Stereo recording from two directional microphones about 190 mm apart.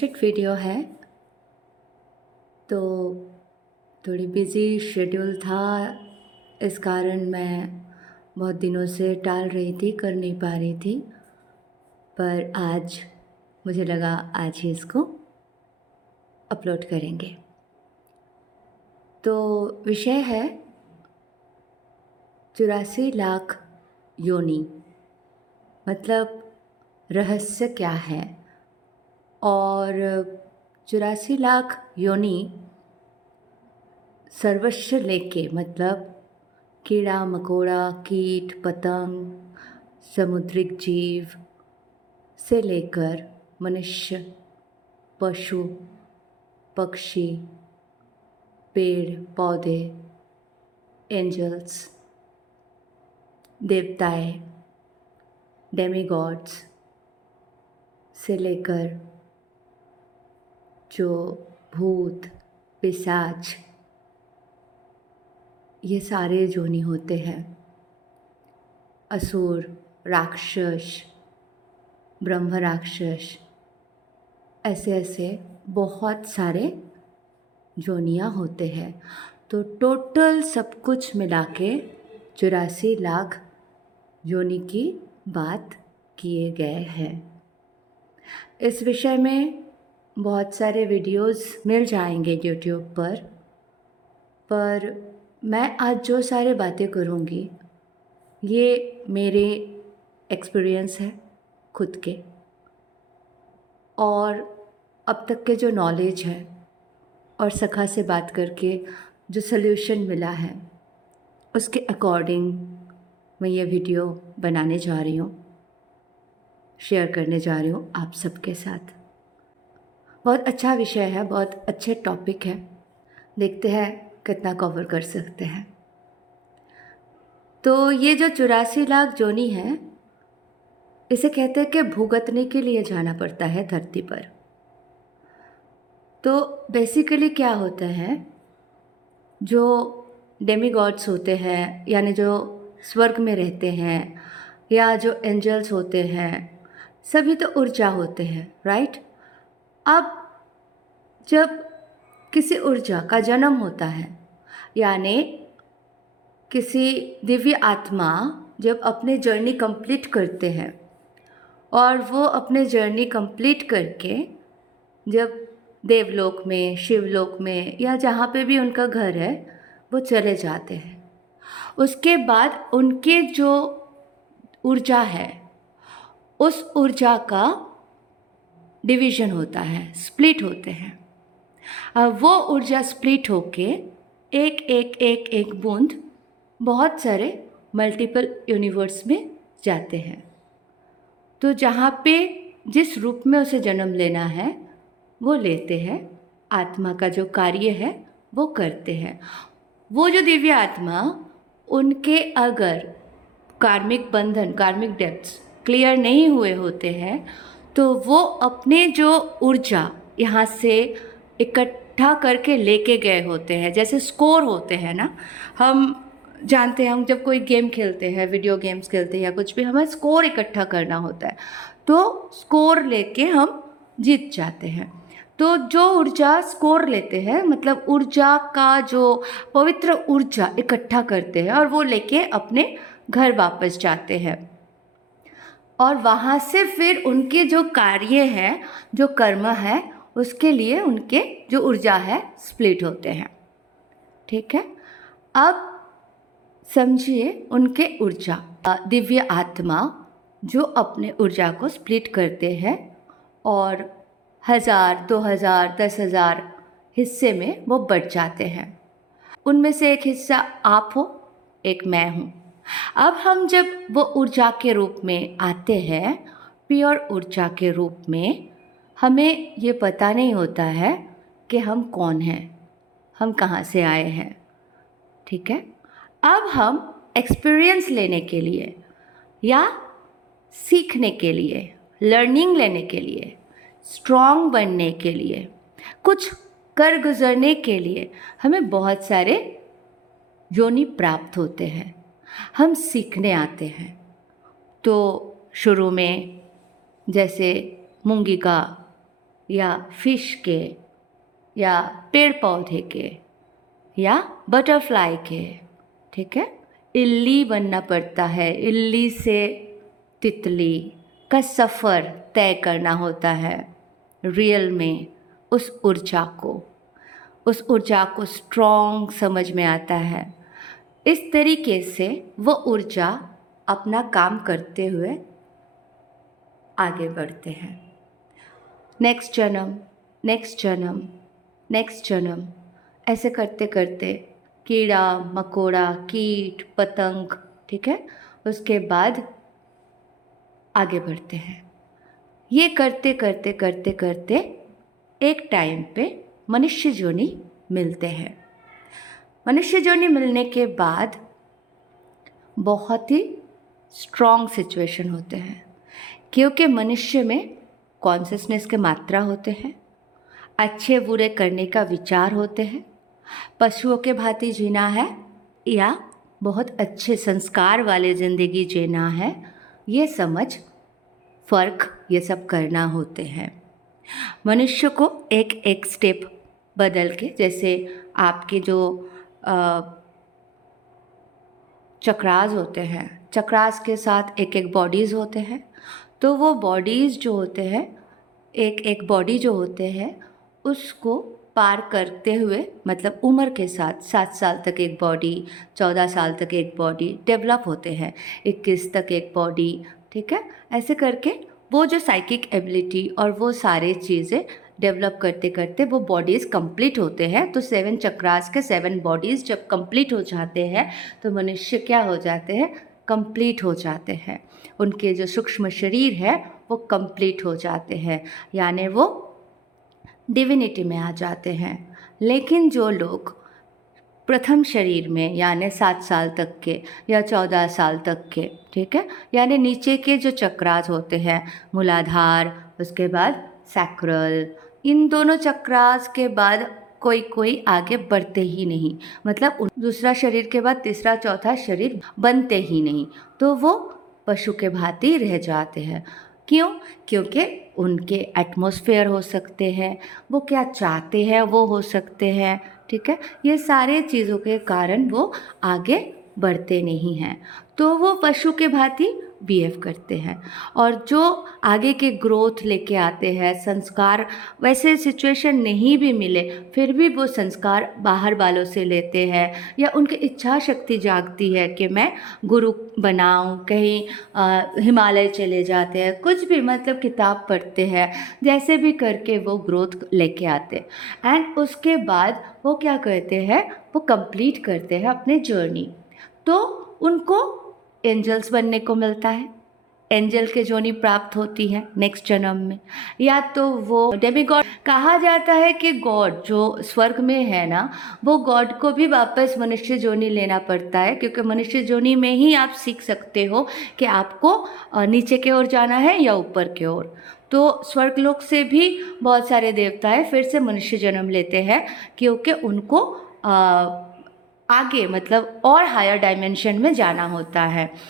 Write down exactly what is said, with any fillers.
Video है तो थोड़ी बिज़ी शेड्यूल था, इस कारण मैं बहुत दिनों से टाल रही थी, कर नहीं पा रही थी, पर आज मुझे लगा आज ही इसको अपलोड करेंगे। तो विषय है चौरासी लाख योनि, मतलब रहस्य क्या है। और चौरासी लाख योनि सर्वस्व लेके, मतलब कीड़ा मकोड़ा, कीट पतंग, समुद्रिक जीव से लेकर मनुष्य, पशु पक्षी, पेड़ पौधे, एंजल्स, देवताएं, डेमीगॉड्स से लेकर जो भूत पिशाच, ये सारे योनि होते हैं। असुर, राक्षस, ब्रह्म राक्षस, ऐसे ऐसे बहुत सारे योनियाँ होते हैं। तो टोटल सब कुछ मिला के चौरासी लाख योनि की बात किए गए हैं। इस विषय में बहुत सारे वीडियोस मिल जाएंगे यूट्यूब पर पर मैं आज जो सारे बातें करूँगी ये मेरे एक्सपीरियंस है खुद के, और अब तक के जो नॉलेज है और सखा से बात करके जो सल्यूशन मिला है उसके अकॉर्डिंग मैं ये वीडियो बनाने जा रही हूँ, शेयर करने जा रही हूँ आप सबके साथ। बहुत अच्छा विषय है, बहुत अच्छे टॉपिक है, देखते हैं कितना कवर कर सकते हैं। तो ये जो चौरासी लाख योनि है, इसे कहते हैं कि भुगतने के लिए जाना पड़ता है धरती पर। तो बेसिकली क्या होता है, जो डेमीगॉड्स होते हैं यानी जो स्वर्ग में रहते हैं, या जो एंजल्स होते हैं, सभी तो ऊर्जा होते हैं, राइट। अब जब किसी ऊर्जा का जन्म होता है, यानी किसी दिव्य आत्मा जब अपनी जर्नी कंप्लीट करते हैं और वो अपने जर्नी कंप्लीट करके जब देवलोक में, शिवलोक में या जहाँ पे भी उनका घर है वो चले जाते हैं, उसके बाद उनके जो ऊर्जा है उस ऊर्जा का डिवीज़न होता है, स्प्लिट होते हैं। अब वो ऊर्जा स्प्लिट होके एक एक एक एक बूंद बहुत सारे मल्टीपल यूनिवर्स में जाते हैं। तो जहाँ पे जिस रूप में उसे जन्म लेना है वो लेते हैं, आत्मा का जो कार्य है वो करते हैं। वो जो दिव्य आत्मा, उनके अगर कार्मिक बंधन, कार्मिक डेप्थ्स क्लियर नहीं हुए होते हैं तो वो अपने जो ऊर्जा यहाँ से इकट्ठा करके लेके गए होते हैं। जैसे स्कोर होते हैं ना, हम जानते हैं हम जब कोई गेम खेलते हैं, वीडियो गेम्स खेलते हैं या कुछ भी, हमें स्कोर इकट्ठा करना होता है, तो स्कोर लेके हम जीत जाते हैं। तो जो ऊर्जा स्कोर लेते हैं, मतलब ऊर्जा का जो पवित्र ऊर्जा इकट्ठा करते हैं और वो लेके अपने घर वापस जाते हैं, और वहाँ से फिर उनके जो कार्य है, जो कर्म है, उसके लिए उनके जो ऊर्जा है स्प्लिट होते हैं। ठीक है, अब समझिए उनके ऊर्जा, दिव्य आत्मा जो अपने ऊर्जा को स्प्लिट करते हैं और हज़ार, दो हज़ार, दस हज़ार हिस्से में वो बढ़ जाते हैं। उनमें से एक हिस्सा आप हो, एक मैं हूँ। अब हम जब वो ऊर्जा के रूप में आते हैं, प्योर ऊर्जा के रूप में, हमें ये पता नहीं होता है कि हम कौन हैं, हम कहाँ से आए हैं। ठीक है, अब हम एक्सपीरियंस लेने के लिए या सीखने के लिए, लर्निंग लेने के लिए, स्ट्रॉन्ग बनने के लिए, कुछ कर गुजरने के लिए हमें बहुत सारे योनि प्राप्त होते हैं, हम सीखने आते हैं। तो शुरू में जैसे मूंगी का या फिश के या पेड़ पौधे के या बटरफ्लाई के, ठीक है, इल्ली बनना पड़ता है, इल्ली से तितली का सफ़र तय करना होता है। रियल में उस ऊर्जा को उस ऊर्जा को स्ट्रॉन्ग समझ में आता है। इस तरीके से वो ऊर्जा अपना काम करते हुए आगे बढ़ते हैं। नेक्स्ट जन्म, नेक्स्ट जन्म, नेक्स्ट जन्म, ऐसे करते करते कीड़ा मकोड़ा, कीट पतंग, ठीक है, उसके बाद आगे बढ़ते हैं। ये करते करते करते करते एक टाइम पे मनुष्य योनि मिलते हैं। मनुष्य योनि मिलने के बाद बहुत ही स्ट्रॉन्ग सिचुएशन होते हैं, क्योंकि मनुष्य में कॉन्शियसनेस के मात्रा होते हैं, अच्छे बुरे करने का विचार होते हैं, पशुओं के भांति जीना है या बहुत अच्छे संस्कार वाले ज़िंदगी जीना है, ये समझ फ़र्क ये सब करना होते हैं। मनुष्य को एक एक स्टेप बदल के, जैसे आपके जो चक्रास होते हैं, चक्रास के साथ एक एक बॉडीज़ होते हैं, तो वो बॉडीज़ जो होते हैं, एक एक बॉडी जो होते हैं उसको पार करते हुए, मतलब उम्र के साथ सात साल तक एक बॉडी, चौदह साल तक एक बॉडी डेवलप होते हैं, इक्कीस तक एक बॉडी, ठीक है, ऐसे करके वो जो साइकिक एबिलिटी और वो सारे चीज़ें डेवलप करते करते वो बॉडीज़ कंप्लीट होते हैं। तो सेवन चक्रास के सेवन बॉडीज़ जब कंप्लीट हो जाते हैं तो मनुष्य क्या हो जाते हैं, कंप्लीट हो जाते हैं। उनके जो सूक्ष्म शरीर है वो कंप्लीट हो जाते हैं, यानी वो डिविनिटी में आ जाते हैं। लेकिन जो लोग प्रथम शरीर में यानी सात साल तक के या चौदह साल तक के, ठीक है, यानी नीचे के जो चक्रास होते हैं, मूलाधार, उसके बाद सैक्रल, इन दोनों चक्रास के बाद कोई कोई आगे बढ़ते ही नहीं, मतलब दूसरा शरीर के बाद तीसरा चौथा शरीर बनते ही नहीं, तो वो पशु के भांति रह जाते हैं। क्यों? क्योंकि उनके एटमॉस्फेयर हो सकते हैं, वो क्या चाहते हैं वो हो सकते हैं, ठीक है, ये सारे चीज़ों के कारण वो आगे बढ़ते नहीं हैं, तो वो पशु के भांति बिहेव करते हैं। और जो आगे के ग्रोथ लेके आते हैं, संस्कार, वैसे सिचुएशन नहीं भी मिले फिर भी वो संस्कार बाहर वालों से लेते हैं, या उनकी इच्छा शक्ति जागती है कि मैं गुरु बनाऊं, कहीं हिमालय चले जाते हैं, कुछ भी, मतलब किताब पढ़ते हैं, जैसे भी करके वो ग्रोथ लेके आते हैं। एंड उसके बाद वो क्या करते हैं, वो कंप्लीट करते हैं अपने जर्नी, तो उनको एंजल्स बनने को मिलता है, एंजल के जोनी प्राप्त होती है नेक्स्ट जन्म में, या तो वो डेमीगॉड, कहा जाता है कि गॉड जो स्वर्ग में है ना, वो गॉड को भी वापस मनुष्य जोनी लेना पड़ता है, क्योंकि मनुष्य जोनी में ही आप सीख सकते हो कि आपको नीचे की ओर जाना है या ऊपर की ओर। तो स्वर्गलोक से भी बहुत सारे देवताएं फिर से मनुष्य जन्म लेते हैं, क्योंकि उनको आ, आगे मतलब और हायर डायमेंशन में जाना होता है।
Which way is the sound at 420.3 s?
20° right (ahead or behind).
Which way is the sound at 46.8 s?
20° right (ahead or behind).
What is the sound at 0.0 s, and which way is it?
Speech, 30° right (ahead or behind).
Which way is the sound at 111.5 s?
50° right (ahead or behind).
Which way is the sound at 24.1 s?
25° right (ahead or behind).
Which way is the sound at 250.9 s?
30° right (ahead or behind).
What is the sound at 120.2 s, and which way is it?
A woman's voice, 25° right (ahead or behind).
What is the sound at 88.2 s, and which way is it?
Speech, 25° right (ahead or behind).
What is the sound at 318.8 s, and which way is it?
A woman's voice, 15° right (ahead or behind).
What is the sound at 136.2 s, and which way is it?
A woman's voice, 25° right (ahead or behind).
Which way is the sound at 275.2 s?
30° right (ahead or behind).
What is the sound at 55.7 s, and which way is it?
A woman's voice, 20° right (ahead or behind).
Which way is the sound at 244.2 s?
25° right (ahead or behind).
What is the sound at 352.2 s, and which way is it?
A woman's voice, 20° right (ahead or behind).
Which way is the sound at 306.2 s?
25° right (ahead or behind).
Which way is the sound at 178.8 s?
25° right (ahead or behind).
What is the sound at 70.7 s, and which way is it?
Speech, 20° right (ahead or behind).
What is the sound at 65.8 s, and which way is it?
A woman's voice, 25° right (ahead or behind).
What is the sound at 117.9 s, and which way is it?
A woman's voice, 20° right (ahead or behind).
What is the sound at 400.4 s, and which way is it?
A woman's voice, 20° right (ahead or behind).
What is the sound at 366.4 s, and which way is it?
A woman's voice, 15° right (ahead or behind).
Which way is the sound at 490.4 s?
20° right (ahead or behind).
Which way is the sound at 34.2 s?
25° right (ahead or behind).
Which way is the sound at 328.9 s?
20° right (ahead or behind).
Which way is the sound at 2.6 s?
20° right (ahead or behind).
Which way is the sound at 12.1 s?
25° right (ahead or behind).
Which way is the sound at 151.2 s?
20° right (ahead or behind).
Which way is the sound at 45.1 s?
25° right (ahead or behind).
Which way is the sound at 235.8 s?
20° right (ahead or behind).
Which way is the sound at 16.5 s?
25° right (ahead or behind).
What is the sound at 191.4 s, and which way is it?
A woman's voice, 30° right (ahead or behind).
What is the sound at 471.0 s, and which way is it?
A woman's voice, 35° right (ahead or behind).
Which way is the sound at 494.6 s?
30° right (ahead or behind).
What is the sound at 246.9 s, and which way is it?
A woman's voice, 15° right (ahead or behind).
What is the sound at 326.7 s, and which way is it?
A woman's voice, 5° right (ahead or behind).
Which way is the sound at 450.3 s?
10° right (ahead or behind).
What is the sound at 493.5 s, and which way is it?
Speech, 15° right (ahead or behind).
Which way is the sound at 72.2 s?
20° right (ahead or behind).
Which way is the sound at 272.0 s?
20° right (ahead or behind).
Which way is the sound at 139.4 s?
25° right (ahead or behind).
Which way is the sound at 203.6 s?
40° right (ahead or behind).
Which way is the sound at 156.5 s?
20° right (ahead or behind).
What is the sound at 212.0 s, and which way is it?
A woman's voice, 30° right (ahead or behind).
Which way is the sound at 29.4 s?
25° right (ahead or behind).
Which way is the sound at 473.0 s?
35° right (ahead or behind).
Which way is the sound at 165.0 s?
15° right (ahead or behind).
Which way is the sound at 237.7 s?
35° right (ahead or behind).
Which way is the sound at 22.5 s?
20° right (ahead or behind).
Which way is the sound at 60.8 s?
20° right (ahead or behind).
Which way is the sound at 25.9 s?
25° right (ahead or behind).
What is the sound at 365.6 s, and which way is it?
A woman's voice, 35° right (ahead or behind).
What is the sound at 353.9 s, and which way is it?
A woman's voice, 30° right (ahead or behind).